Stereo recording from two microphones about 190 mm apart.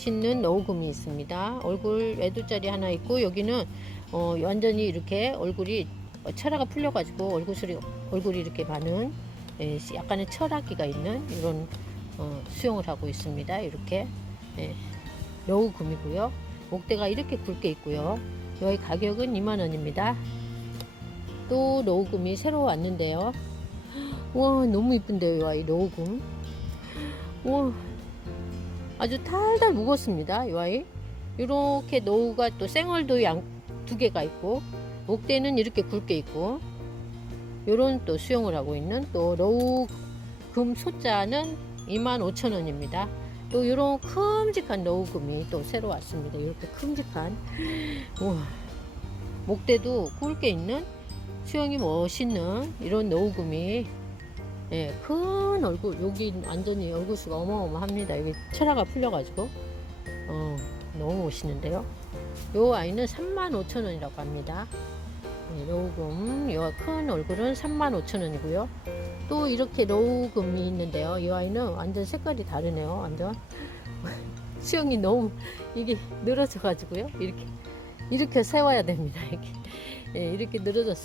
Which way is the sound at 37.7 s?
10° left (ahead or behind).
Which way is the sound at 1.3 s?
5° left (ahead or behind).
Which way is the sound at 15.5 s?
15° left (ahead or behind).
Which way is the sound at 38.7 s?
15° left (ahead or behind).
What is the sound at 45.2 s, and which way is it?
Speech, 15° left (ahead or behind).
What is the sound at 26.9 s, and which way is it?
Music, 10° left (ahead or behind).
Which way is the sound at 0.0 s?
Centre (ahead or behind).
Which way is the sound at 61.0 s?
Centre (ahead or behind).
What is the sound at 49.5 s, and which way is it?
Speech, 5° left (ahead or behind).